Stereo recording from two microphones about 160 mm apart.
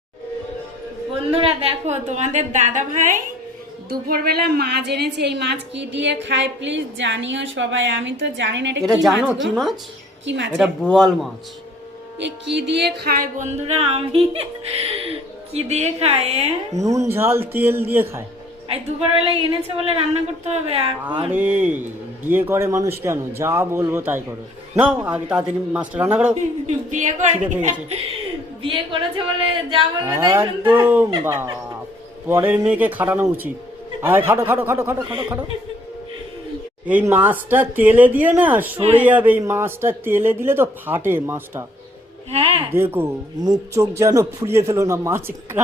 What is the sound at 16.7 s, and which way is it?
Speech, 20° right (ahead or behind).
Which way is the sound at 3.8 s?
65° right (ahead or behind).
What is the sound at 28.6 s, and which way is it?
Speech, 30° right (ahead or behind).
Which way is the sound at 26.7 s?
50° right (ahead or behind).